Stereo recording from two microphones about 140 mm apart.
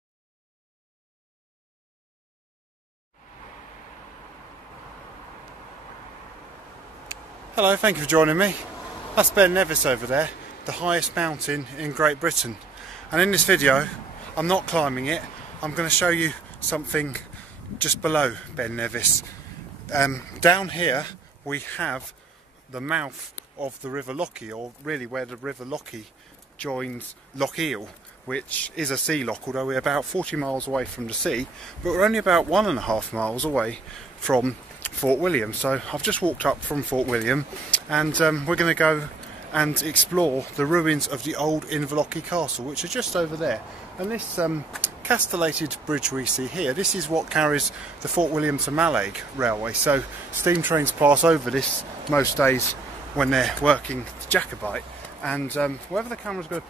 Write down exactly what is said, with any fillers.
Hello, thank you for joining me. That's Ben Nevis over there, the highest mountain in Great Britain. And in this video, I'm not climbing it, I'm going to show you something just below Ben Nevis. Um, down here we have the mouth of the River Lochee, or really where the River Lochee joins Loch Eel, which is a sea loch, although we're about forty miles away from the sea, but we're only about one and a half miles away from Fort William. So I've just walked up from Fort William, and um, we're going to go and explore the ruins of the old Inverlochy Castle, which are just over there. And this um, castellated bridge we see here, this is what carries the Fort William to Mallaig railway. So steam trains pass over this most days when they're working Jacobite, and um, wherever the camera's going to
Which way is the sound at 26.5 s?
10° left (ahead or behind).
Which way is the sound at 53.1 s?
Centre (ahead or behind).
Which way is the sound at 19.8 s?
20° left (ahead or behind).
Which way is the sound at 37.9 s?
5° left (ahead or behind).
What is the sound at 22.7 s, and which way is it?
Speech, 10° right (ahead or behind).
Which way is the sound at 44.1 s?
15° right (ahead or behind).